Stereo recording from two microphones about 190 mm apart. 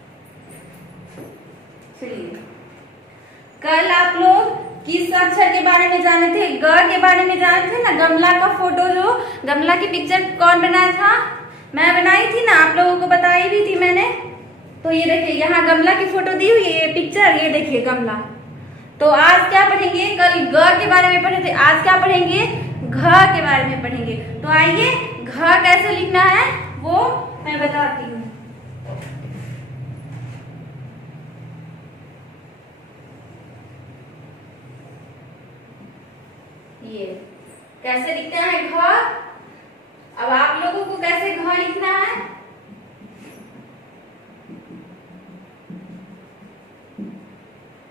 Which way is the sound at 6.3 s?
10° right (ahead or behind).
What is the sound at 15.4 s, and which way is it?
A woman's voice, centre (ahead or behind).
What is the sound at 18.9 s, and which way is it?
A woman's voice, 5° left (ahead or behind).